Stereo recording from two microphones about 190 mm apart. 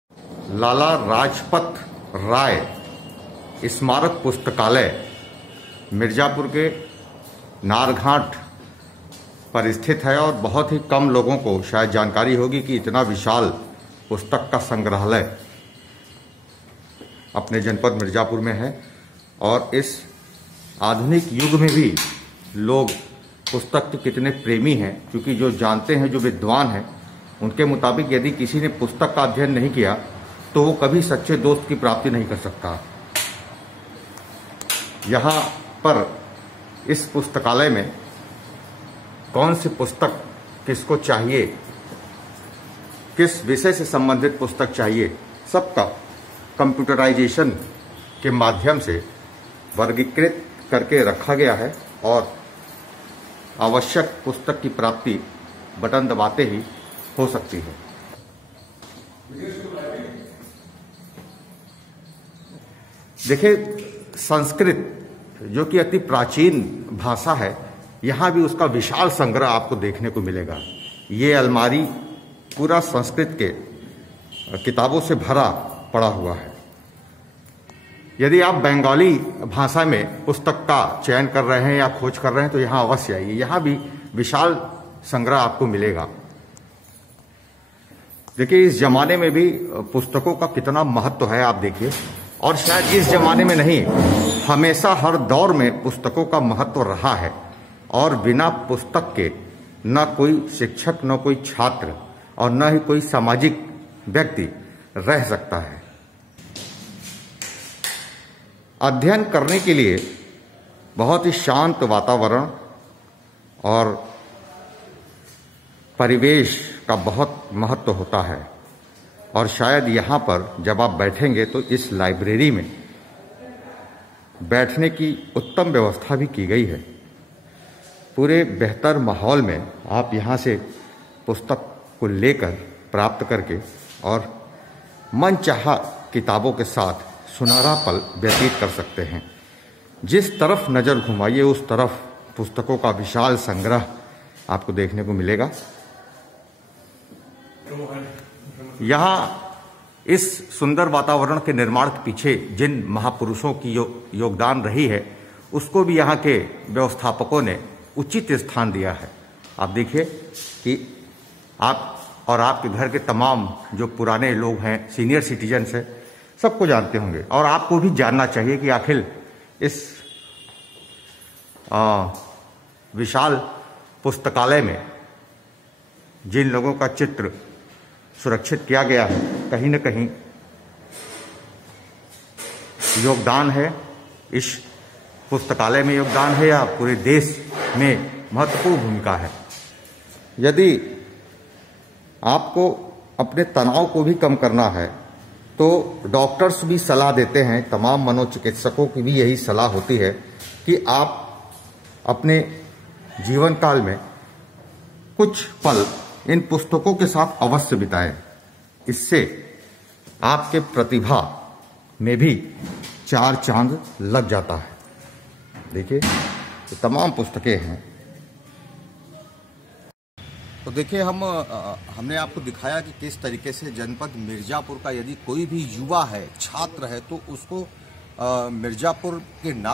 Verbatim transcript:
लाला लाजपत राय स्मारक पुस्तकालय मिर्ज़ापुर के नारघाट पर स्थित है और बहुत ही कम लोगों को शायद जानकारी होगी कि इतना विशाल पुस्तक का संग्रहालय अपने जनपद मिर्ज़ापुर में है। और इस आधुनिक युग में भी लोग पुस्तक के कितने प्रेमी हैं, क्योंकि जो जानते हैं, जो विद्वान हैं, उनके मुताबिक यदि किसी ने पुस्तक का अध्ययन नहीं किया तो वो कभी सच्चे दोस्त की प्राप्ति नहीं कर सकता। यहाँ पर इस पुस्तकालय में कौन सी पुस्तक किसको चाहिए, किस विषय से संबंधित पुस्तक चाहिए, सबका कंप्यूटराइजेशन के माध्यम से वर्गीकृत करके रखा गया है और आवश्यक पुस्तक की प्राप्ति बटन दबाते ही हो सकती है। देखिए, संस्कृत जो कि अति प्राचीन भाषा है, यहाँ भी उसका विशाल संग्रह आपको देखने को मिलेगा। ये अलमारी पूरा संस्कृत के किताबों से भरा पड़ा हुआ है। यदि आप बंगाली भाषा में पुस्तक का चयन कर रहे हैं या खोज कर रहे हैं तो यहाँ अवश्य आइए, यहाँ भी विशाल संग्रह आपको मिलेगा। देखिए, इस जमाने में भी पुस्तकों का कितना महत्व है आप देखिए, और शायद इस जमाने में नहीं, हमेशा हर दौर में पुस्तकों का महत्व रहा है। और बिना पुस्तक के न कोई शिक्षक, न कोई छात्र और न ही कोई सामाजिक व्यक्ति रह सकता है। अध्ययन करने के लिए बहुत ही शांत वातावरण और परिवेश का बहुत महत्व होता है। और शायद यहाँ पर जब आप बैठेंगे तो इस लाइब्रेरी में बैठने की उत्तम व्यवस्था भी की गई है। पूरे बेहतर माहौल में आप यहाँ से पुस्तक को लेकर प्राप्त करके और मनचाहा किताबों के साथ सुनहरा पल व्यतीत कर सकते हैं। जिस तरफ नज़र घुमाइए उस तरफ पुस्तकों का विशाल संग्रह आपको देखने को मिलेगा। यहाँ इस सुंदर वातावरण के निर्माण के पीछे जिन महापुरुषों की यो, योगदान रही है, उसको भी यहाँ के व्यवस्थापकों ने उचित स्थान दिया है। आप देखिए कि आप और आपके घर के तमाम जो पुराने लोग हैं, सीनियर सिटीजन्स हैं, सबको जानते होंगे और आपको भी जानना चाहिए कि आखिर इस आ, विशाल पुस्तकालय में जिन लोगों का चित्र सुरक्षित किया गया है, कहीं न कहीं योगदान है, इस पुस्तकालय में योगदान है या पूरे देश में महत्वपूर्ण भूमिका है। यदि आपको अपने तनाव को भी कम करना है तो डॉक्टर्स भी सलाह देते हैं, तमाम मनोचिकित्सकों की भी यही सलाह होती है कि आप अपने जीवन काल में कुछ पल इन पुस्तकों के साथ अवश्य बिताएं। इससे आपके प्रतिभा में भी चार चांद लग जाता है। देखिए, तो तमाम पुस्तकें हैं। तो देखिए, हम हमने आपको दिखाया कि किस तरीके से जनपद मिर्ज़ापुर का यदि कोई भी युवा है, छात्र है, तो उसको मिर्ज़ापुर के नाम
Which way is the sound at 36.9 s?
10° right (ahead or behind).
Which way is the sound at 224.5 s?
5° right (ahead or behind).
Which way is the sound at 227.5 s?
25° right (ahead or behind).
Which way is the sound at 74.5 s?
Centre (ahead or behind).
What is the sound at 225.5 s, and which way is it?
Speech, 30° right (ahead or behind).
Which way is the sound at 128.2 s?
10° right (ahead or behind).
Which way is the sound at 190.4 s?
10° right (ahead or behind).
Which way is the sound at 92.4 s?
5° right (ahead or behind).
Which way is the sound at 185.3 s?
Centre (ahead or behind).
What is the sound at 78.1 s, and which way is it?
A man's voice, centre (ahead or behind).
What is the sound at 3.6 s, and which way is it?
A man's voice, 10° right (ahead or behind).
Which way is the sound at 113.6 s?
5° right (ahead or behind).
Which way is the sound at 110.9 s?
5° right (ahead or behind).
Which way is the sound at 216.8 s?
5° left (ahead or behind).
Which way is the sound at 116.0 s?
10° right (ahead or behind).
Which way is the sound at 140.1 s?
Centre (ahead or behind).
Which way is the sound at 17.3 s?
Centre (ahead or behind).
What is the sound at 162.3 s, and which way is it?
A man's voice, 5° right (ahead or behind).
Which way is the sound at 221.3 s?
5° right (ahead or behind).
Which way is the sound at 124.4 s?
10° right (ahead or behind).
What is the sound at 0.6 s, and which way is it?
A man's voice, 10° right (ahead or behind).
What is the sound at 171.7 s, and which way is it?
A man's voice, 5° right (ahead or behind).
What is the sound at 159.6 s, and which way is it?
A man's voice, 5° right (ahead or behind).